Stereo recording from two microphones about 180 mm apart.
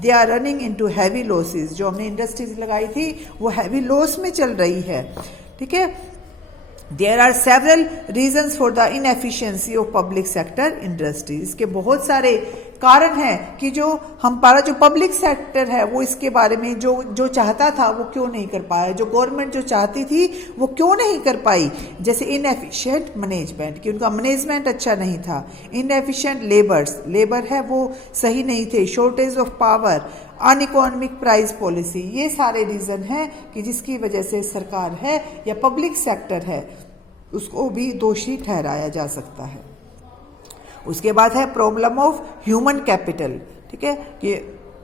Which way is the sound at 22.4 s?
35° right (ahead or behind).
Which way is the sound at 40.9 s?
30° right (ahead or behind).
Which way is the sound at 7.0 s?
40° right (ahead or behind).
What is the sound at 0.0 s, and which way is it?
A woman's voice, 35° right (ahead or behind).